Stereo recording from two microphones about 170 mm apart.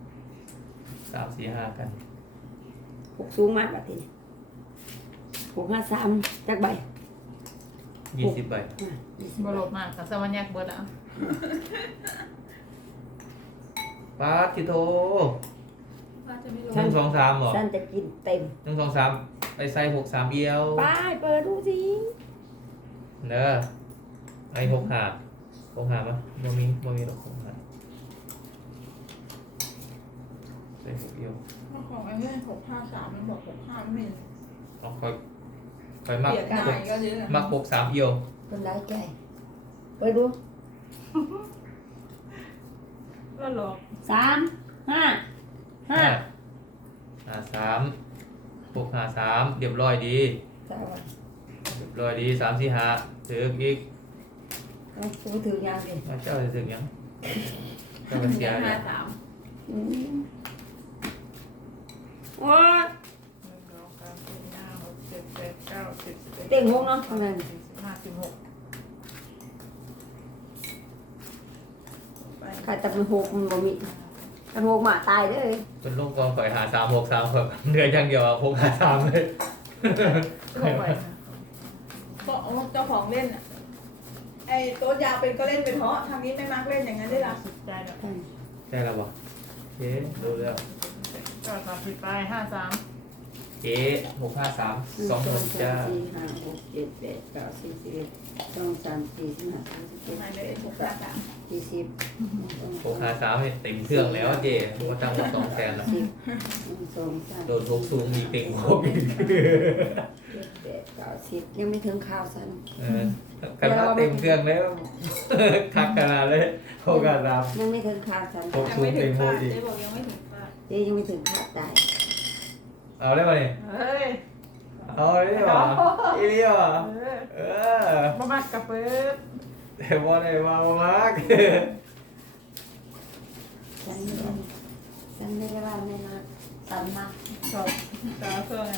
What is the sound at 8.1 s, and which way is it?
Speech, 70° right (ahead or behind).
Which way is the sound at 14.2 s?
70° right (ahead or behind).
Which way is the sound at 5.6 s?
40° right (ahead or behind).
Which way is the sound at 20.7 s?
40° right (ahead or behind).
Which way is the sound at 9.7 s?
Centre (ahead or behind).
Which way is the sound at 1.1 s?
65° right (ahead or behind).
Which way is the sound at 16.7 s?
70° right (ahead or behind).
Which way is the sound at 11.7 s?
60° left (ahead or behind).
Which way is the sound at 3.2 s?
40° right (ahead or behind).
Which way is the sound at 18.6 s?
70° right (ahead or behind).